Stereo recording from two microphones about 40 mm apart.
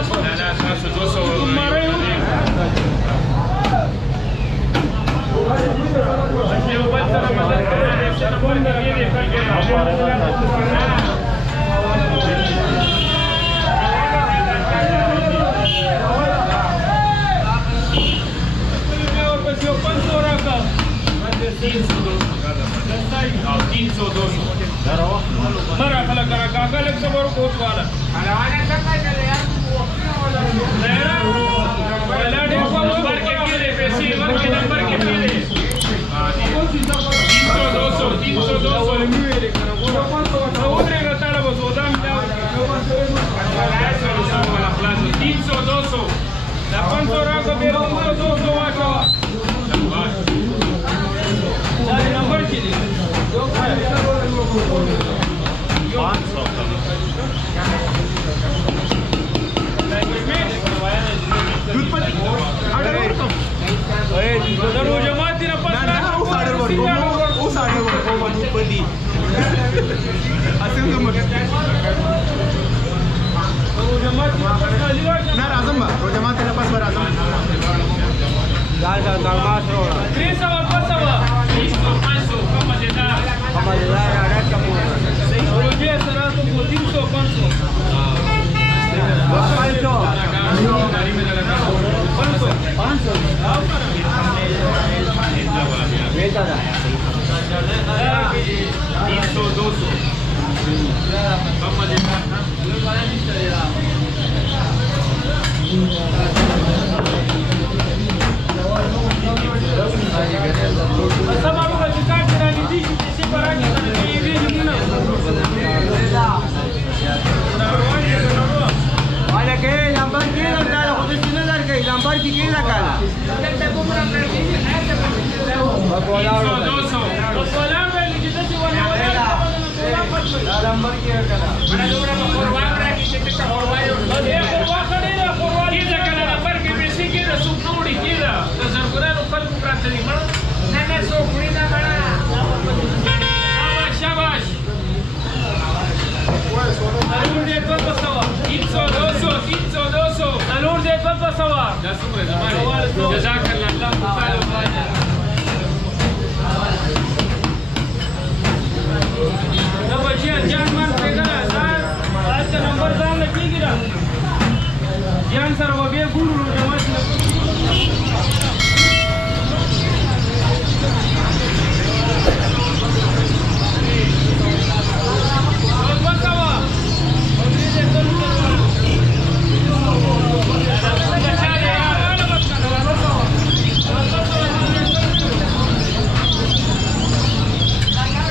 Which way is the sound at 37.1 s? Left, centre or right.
Centre.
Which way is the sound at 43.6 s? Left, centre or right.
Right.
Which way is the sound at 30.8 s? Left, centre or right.
Right.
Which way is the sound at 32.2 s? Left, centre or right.
Right.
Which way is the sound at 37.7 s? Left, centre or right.
Centre.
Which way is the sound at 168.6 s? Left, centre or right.
Centre.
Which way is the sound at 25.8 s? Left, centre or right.
Right.